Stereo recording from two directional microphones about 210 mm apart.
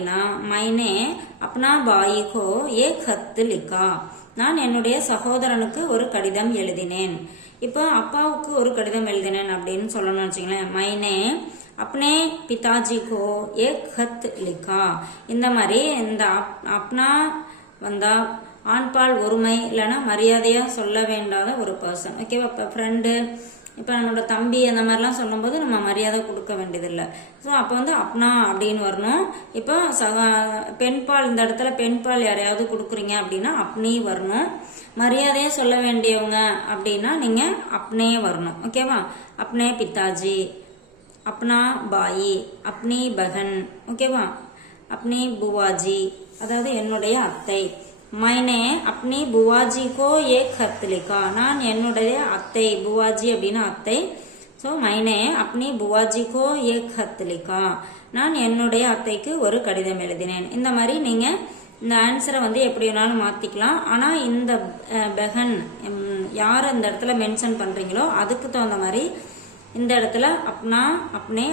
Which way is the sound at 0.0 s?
40° left (ahead or behind).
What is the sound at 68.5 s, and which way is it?
A woman's voice, 35° left (ahead or behind).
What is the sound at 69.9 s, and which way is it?
A woman's voice, 35° left (ahead or behind).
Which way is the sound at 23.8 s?
40° left (ahead or behind).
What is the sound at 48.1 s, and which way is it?
A woman's voice, 25° left (ahead or behind).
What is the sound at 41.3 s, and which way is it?
A woman's voice, 40° left (ahead or behind).